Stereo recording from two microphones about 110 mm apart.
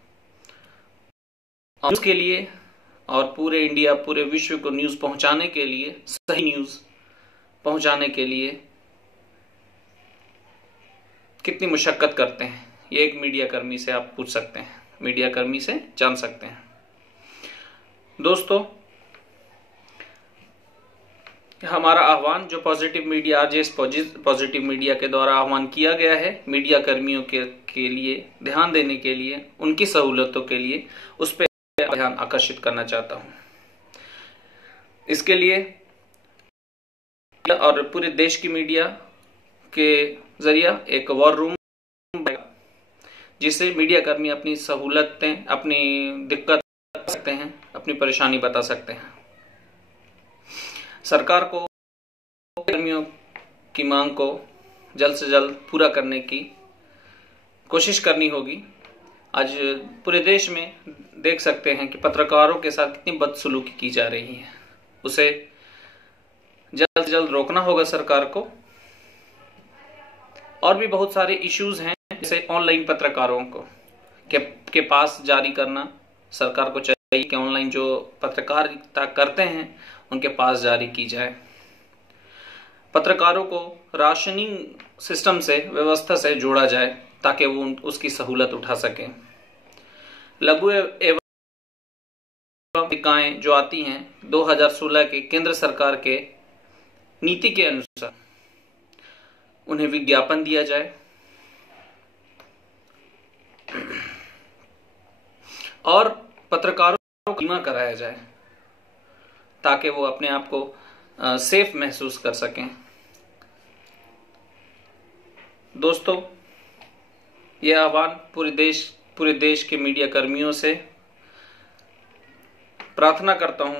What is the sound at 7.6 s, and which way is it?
Speech, 30° right (ahead or behind).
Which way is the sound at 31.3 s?
30° right (ahead or behind).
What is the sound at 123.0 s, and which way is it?
Speech, 30° right (ahead or behind).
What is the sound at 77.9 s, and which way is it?
Speech, 10° right (ahead or behind).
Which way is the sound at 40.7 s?
20° right (ahead or behind).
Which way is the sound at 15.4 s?
10° right (ahead or behind).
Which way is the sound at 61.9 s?
30° right (ahead or behind).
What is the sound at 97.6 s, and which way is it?
Speech, 30° right (ahead or behind).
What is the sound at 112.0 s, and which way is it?
Speech, 30° right (ahead or behind).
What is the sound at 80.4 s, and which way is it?
Speech, 30° right (ahead or behind).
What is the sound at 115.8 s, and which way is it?
Speech, 30° right (ahead or behind).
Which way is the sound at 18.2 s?
30° right (ahead or behind).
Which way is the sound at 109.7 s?
30° right (ahead or behind).